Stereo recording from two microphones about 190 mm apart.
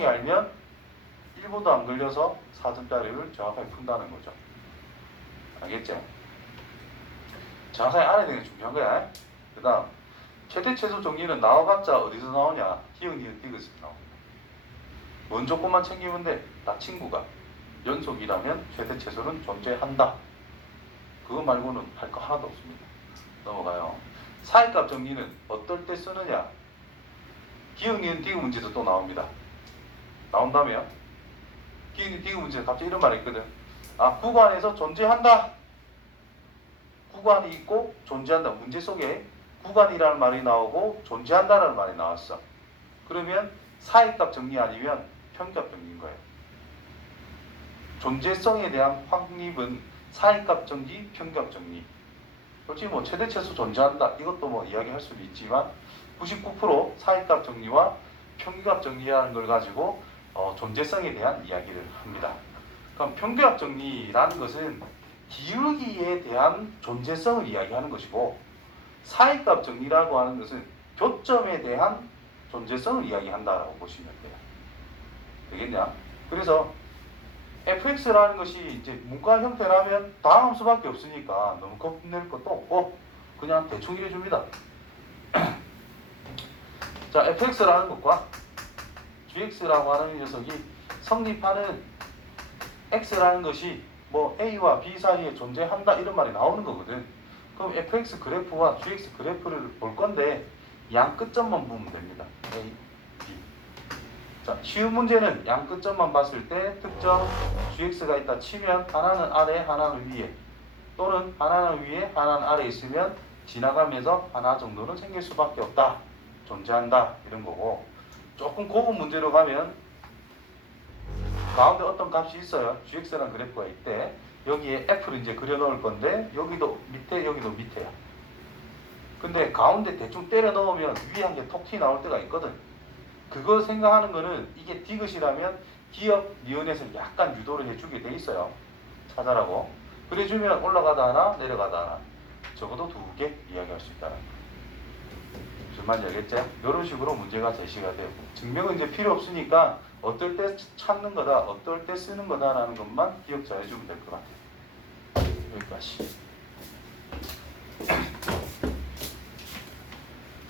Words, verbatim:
알면 일 분도 안 걸려서 사 점짜리를 정확하게 푼다는 거죠. 알겠죠? 정확하게 알아야 되는 게 중요한 거야. 그 다음 최대 최소 정리는 나와봤자 어디서 나오냐? 히읗 히읗 디귿에서 나옵니다. 뭔 조건만 챙기면 돼? 나 친구가 연속이라면 최대 최소는 존재한다. 그거 말고는 할 거 하나도 없습니다. 넘어가요. 사이값 정리는 어떨 때 쓰느냐? 기억, 니은, 디귿 문제도 또 나옵니다. 나온다면 기억, 니은, 디귿 문제 갑자기 이런 말이 있거든. 아, 구간에서 존재한다. 구간이 있고 존재한다. 문제 속에 구간이라는 말이 나오고 존재한다라는 말이 나왔어. 그러면 사이값 정리 아니면 편값 정리인 거예요. 존재성에 대한 확립은 사이값 정리, 편값 정리. 솔직히 뭐 최대 최소 존재한다 이것도 뭐 이야기할 수도 있지만 구십구 퍼센트 사이값 정리와 평균값 정리라는 걸 가지고 어, 존재성에 대한 이야기를 합니다. 그럼 평균값 정리라는 것은 기울기에 대한 존재성을 이야기하는 것이고, 사이값 정리라고 하는 것은 교점에 대한 존재성을 이야기한다라고 보시면 돼요. 되겠냐? 그래서 에프엑스라는 것이 이제 문과 형태라면 다음 수밖에 없으니까 너무 겁낼 것도 없고 그냥 대충 이래줍니다. 자, 에프엑스라는 것과 지엑스라고 하는 녀석이 성립하는 x라는 것이 뭐 a와 b 사이에 존재한다 이런 말이 나오는 거거든. 그럼 에프엑스 그래프와 지엑스 그래프를 볼 건데 양 끝점만 보면 됩니다. A, B. 자, 쉬운 문제는 양 끝점만 봤을 때 특정 지엑스가 있다 치면 하나는 아래, 하나는 위에, 또는 하나는 위에, 하나는 아래에 있으면 지나가면서 하나 정도는 생길 수밖에 없다. 존재한다. 이런 거고, 조금 고급 문제로 가면 가운데 어떤 값이 있어요. 지엑스라는 그래프가 있대. 여기에 F를 이제 그려 넣을 건데 여기도 밑에, 여기도 밑에야. 근데 가운데 대충 때려 넣으면 위에 한 개 톡 튀 나올 때가 있거든. 그거 생각하는 거는 이게 디귿이라면 기역, 니은에서 약간 유도를 해주게 돼 있어요. 찾아라고. 그래주면 올라가다 하나, 내려가다 하나. 적어도 두 개 이야기할 수 있다는 거. 무슨 말인지 알겠지? 이런 식으로 문제가 제시가 되고, 증명은 이제 필요 없으니까 어떨 때 찾는 거다, 어떨 때 쓰는 거다라는 것만 기억 잘 해주면 될 것 같아요. 여기까지.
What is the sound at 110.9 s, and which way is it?
Speech, 30° left (ahead or behind).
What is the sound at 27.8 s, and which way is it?
Speech, 30° left (ahead or behind).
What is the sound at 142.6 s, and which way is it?
Speech, 25° left (ahead or behind).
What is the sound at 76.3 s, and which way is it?
A man's voice, 30° left (ahead or behind).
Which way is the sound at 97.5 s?
30° left (ahead or behind).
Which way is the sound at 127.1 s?
30° left (ahead or behind).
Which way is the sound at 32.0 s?
30° left (ahead or behind).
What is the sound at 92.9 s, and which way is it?
Speech, 30° left (ahead or behind).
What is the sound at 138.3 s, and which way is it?
Speech, 30° left (ahead or behind).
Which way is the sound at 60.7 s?
25° left (ahead or behind).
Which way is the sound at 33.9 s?
30° left (ahead or behind).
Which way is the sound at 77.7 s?
30° left (ahead or behind).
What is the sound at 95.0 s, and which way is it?
Speech, 30° left (ahead or behind).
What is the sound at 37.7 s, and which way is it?
Speech, 25° left (ahead or behind).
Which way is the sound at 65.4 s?
25° left (ahead or behind).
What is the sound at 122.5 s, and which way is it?
Speech, 30° left (ahead or behind).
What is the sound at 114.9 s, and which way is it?
Speech, 30° left (ahead or behind).